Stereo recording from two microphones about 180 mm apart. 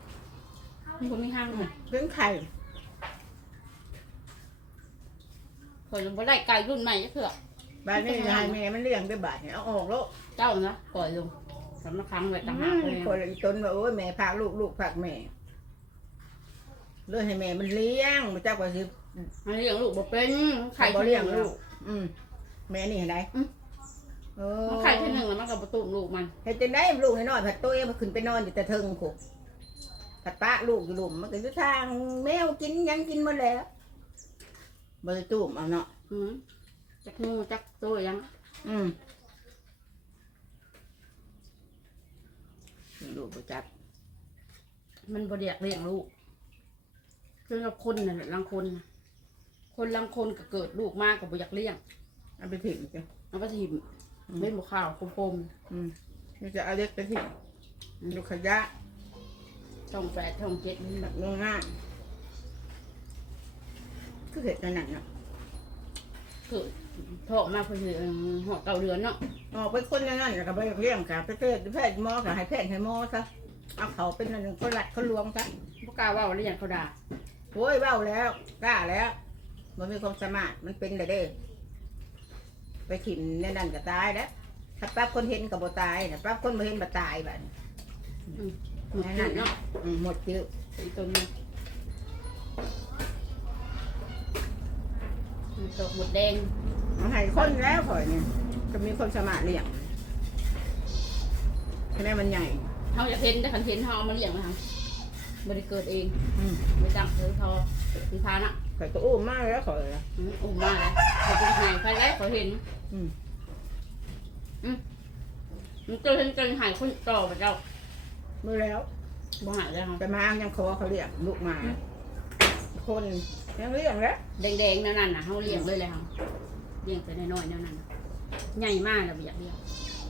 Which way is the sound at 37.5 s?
20° left (ahead or behind).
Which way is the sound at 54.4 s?
20° left (ahead or behind).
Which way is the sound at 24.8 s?
15° left (ahead or behind).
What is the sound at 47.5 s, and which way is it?
A woman's voice, 15° left (ahead or behind).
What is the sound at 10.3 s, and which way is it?
A woman's voice, 20° left (ahead or behind).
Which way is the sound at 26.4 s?
10° right (ahead or behind).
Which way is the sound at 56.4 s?
10° right (ahead or behind).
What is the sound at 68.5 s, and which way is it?
A woman's voice, 15° left (ahead or behind).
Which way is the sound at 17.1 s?
10° right (ahead or behind).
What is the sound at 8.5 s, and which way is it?
Speech, 10° right (ahead or behind).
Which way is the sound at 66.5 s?
20° left (ahead or behind).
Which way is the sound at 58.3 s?
10° right (ahead or behind).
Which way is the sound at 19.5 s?
20° left (ahead or behind).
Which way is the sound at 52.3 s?
10° right (ahead or behind).